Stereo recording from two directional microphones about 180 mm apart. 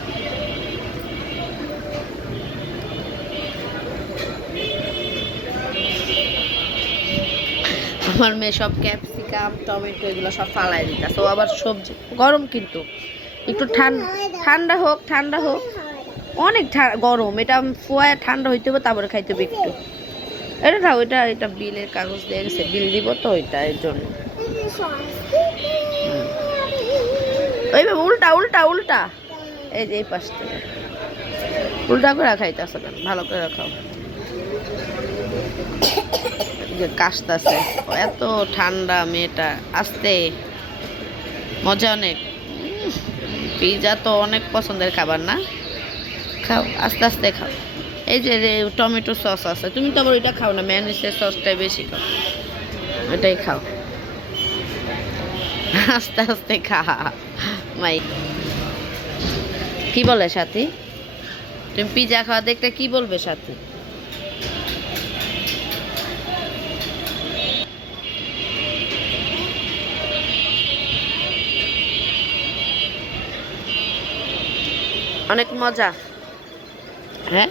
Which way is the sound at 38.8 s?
20° left (ahead or behind).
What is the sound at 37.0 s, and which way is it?
Speech, 25° left (ahead or behind).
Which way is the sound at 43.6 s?
20° left (ahead or behind).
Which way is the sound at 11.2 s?
20° left (ahead or behind).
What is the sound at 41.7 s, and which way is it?
Speech, 20° left (ahead or behind).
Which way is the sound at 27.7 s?
15° left (ahead or behind).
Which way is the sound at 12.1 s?
20° left (ahead or behind).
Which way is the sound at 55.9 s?
20° left (ahead or behind).